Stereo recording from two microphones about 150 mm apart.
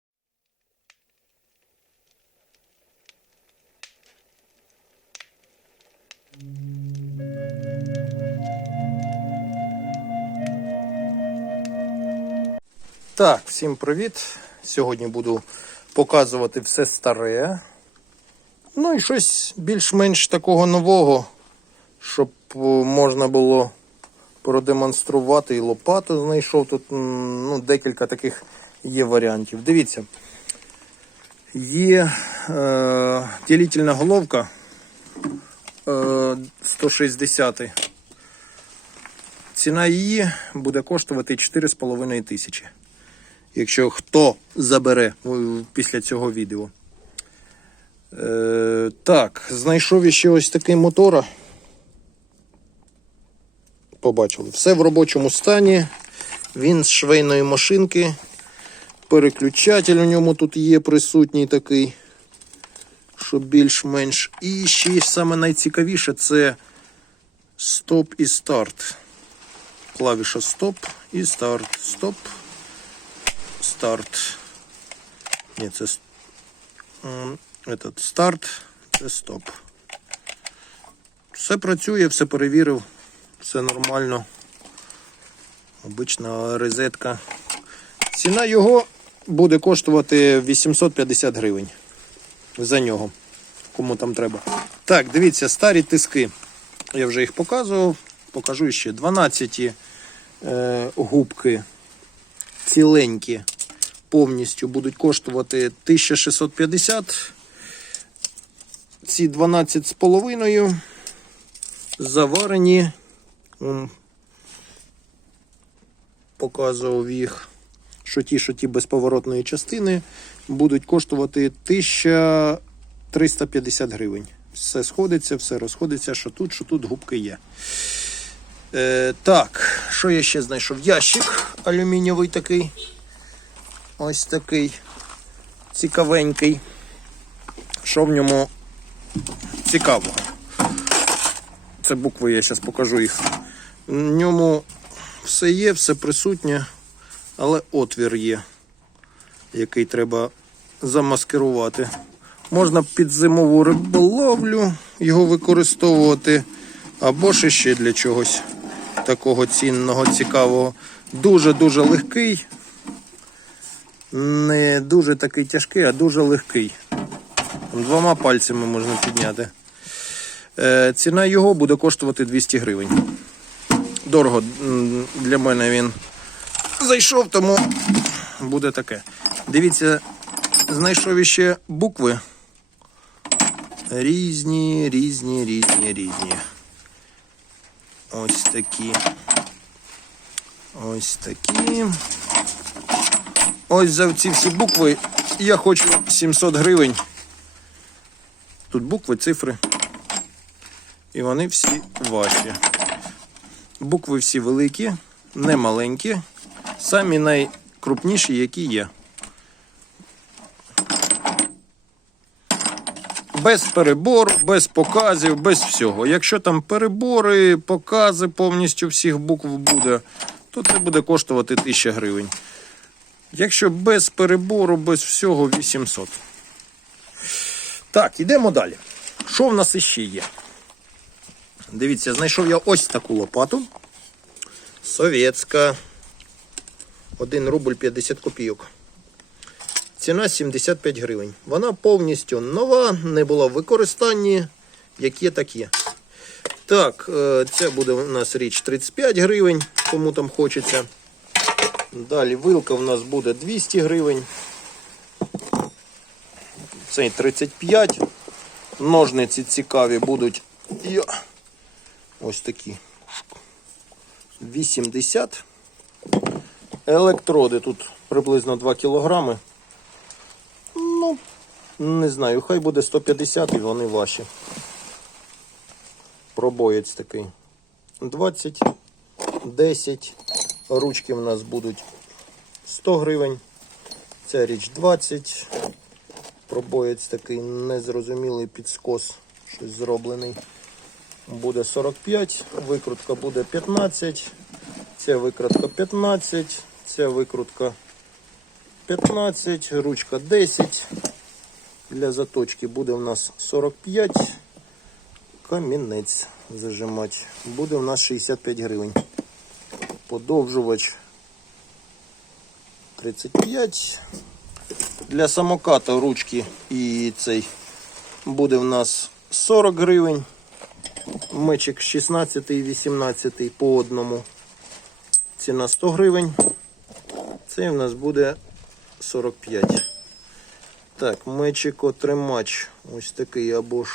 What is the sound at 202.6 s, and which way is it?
Coin, 15° left (ahead or behind).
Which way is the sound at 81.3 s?
Centre (ahead or behind).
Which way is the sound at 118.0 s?
10° left (ahead or behind).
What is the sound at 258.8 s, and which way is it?
Speech, 10° left (ahead or behind).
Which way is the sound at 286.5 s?
20° left (ahead or behind).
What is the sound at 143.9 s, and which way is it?
Speech, centre (ahead or behind).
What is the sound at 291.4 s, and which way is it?
Speech, 15° left (ahead or behind).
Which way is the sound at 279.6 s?
20° left (ahead or behind).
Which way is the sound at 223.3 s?
10° left (ahead or behind).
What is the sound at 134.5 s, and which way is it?
Speech, centre (ahead or behind).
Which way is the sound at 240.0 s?
Centre (ahead or behind).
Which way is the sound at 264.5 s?
10° left (ahead or behind).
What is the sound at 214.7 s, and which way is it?
Speech, centre (ahead or behind).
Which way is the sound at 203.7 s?
5° left (ahead or behind).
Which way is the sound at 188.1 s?
Centre (ahead or behind).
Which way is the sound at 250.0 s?
5° left (ahead or behind).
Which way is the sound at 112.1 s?
10° right (ahead or behind).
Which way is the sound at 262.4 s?
10° left (ahead or behind).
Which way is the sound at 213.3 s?
Centre (ahead or behind).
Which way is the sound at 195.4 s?
5° left (ahead or behind).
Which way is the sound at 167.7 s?
10° left (ahead or behind).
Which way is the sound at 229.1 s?
5° left (ahead or behind).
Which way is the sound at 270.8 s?
15° left (ahead or behind).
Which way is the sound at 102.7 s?
10° left (ahead or behind).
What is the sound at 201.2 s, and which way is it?
Speech, centre (ahead or behind).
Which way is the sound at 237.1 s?
Centre (ahead or behind).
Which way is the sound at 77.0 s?
10° left (ahead or behind).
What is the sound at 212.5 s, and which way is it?
Coin, 15° left (ahead or behind).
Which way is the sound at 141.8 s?
15° left (ahead or behind).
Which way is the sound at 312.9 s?
20° left (ahead or behind).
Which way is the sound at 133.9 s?
25° left (ahead or behind).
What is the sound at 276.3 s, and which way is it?
Speech, 20° left (ahead or behind).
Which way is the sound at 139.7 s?
10° left (ahead or behind).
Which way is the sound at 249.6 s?
20° left (ahead or behind).